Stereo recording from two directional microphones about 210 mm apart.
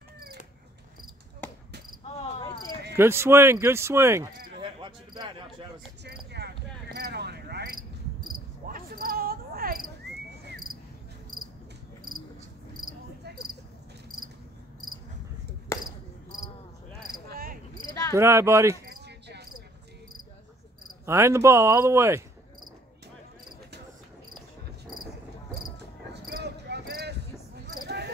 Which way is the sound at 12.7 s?
45° right (ahead or behind).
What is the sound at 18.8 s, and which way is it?
Cricket, 50° right (ahead or behind).